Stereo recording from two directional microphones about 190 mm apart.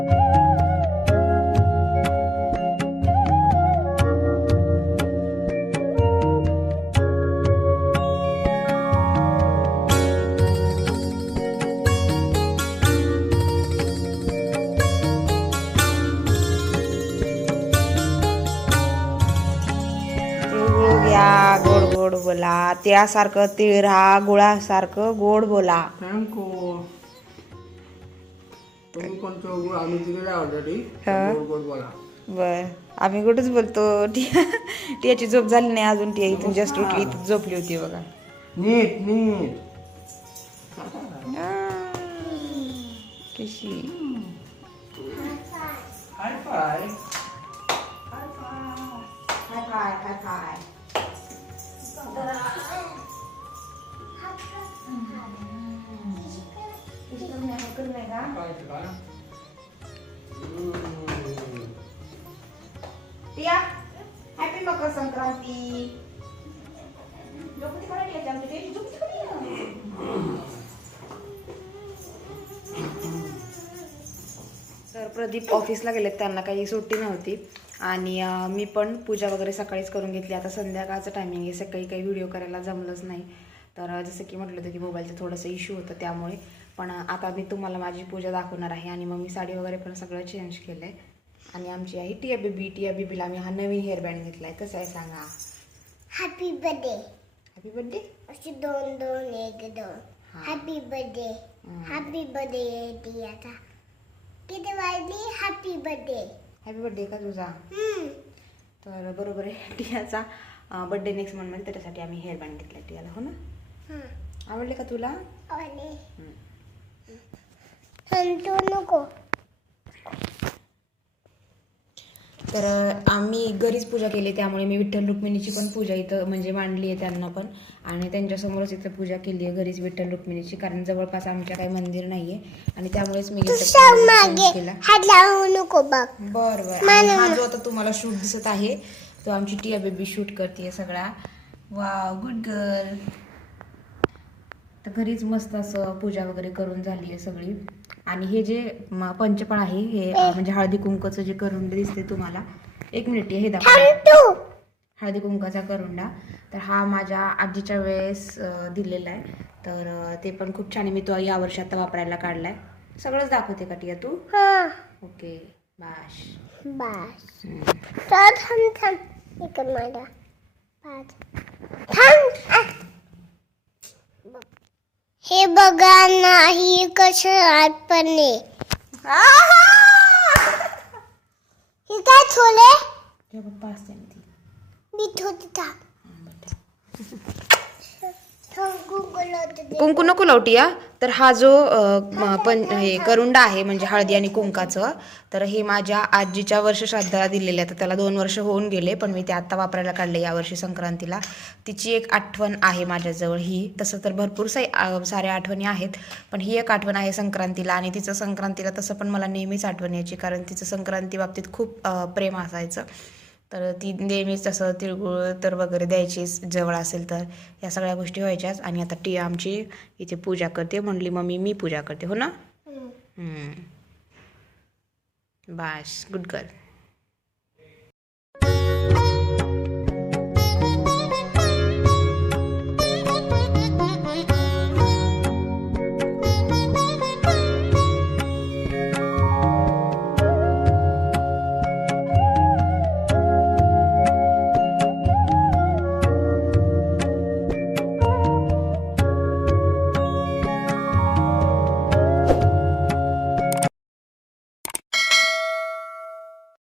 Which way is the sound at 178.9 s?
5° left (ahead or behind).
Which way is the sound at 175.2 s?
Centre (ahead or behind).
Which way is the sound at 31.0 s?
5° left (ahead or behind).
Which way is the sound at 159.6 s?
60° left (ahead or behind).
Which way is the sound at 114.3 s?
25° left (ahead or behind).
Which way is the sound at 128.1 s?
55° left (ahead or behind).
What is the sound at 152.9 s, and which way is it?
A child's voice, 35° left (ahead or behind).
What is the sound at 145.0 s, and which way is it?
A child's voice, 30° left (ahead or behind).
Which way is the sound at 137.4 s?
35° left (ahead or behind).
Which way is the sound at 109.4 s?
10° left (ahead or behind).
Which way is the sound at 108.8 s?
25° left (ahead or behind).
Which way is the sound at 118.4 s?
10° left (ahead or behind).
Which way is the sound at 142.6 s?
20° left (ahead or behind).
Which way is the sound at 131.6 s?
35° left (ahead or behind).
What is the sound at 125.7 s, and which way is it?
A woman's voice, 50° left (ahead or behind).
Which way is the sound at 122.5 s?
35° left (ahead or behind).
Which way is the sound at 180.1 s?
25° left (ahead or behind).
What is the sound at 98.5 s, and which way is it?
A child's voice, 5° right (ahead or behind).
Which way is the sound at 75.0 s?
Centre (ahead or behind).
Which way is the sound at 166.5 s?
20° left (ahead or behind).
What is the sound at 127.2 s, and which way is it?
Speech, 30° left (ahead or behind).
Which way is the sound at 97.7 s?
25° left (ahead or behind).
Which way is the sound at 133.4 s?
15° left (ahead or behind).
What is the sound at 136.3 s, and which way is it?
A woman's voice, 35° left (ahead or behind).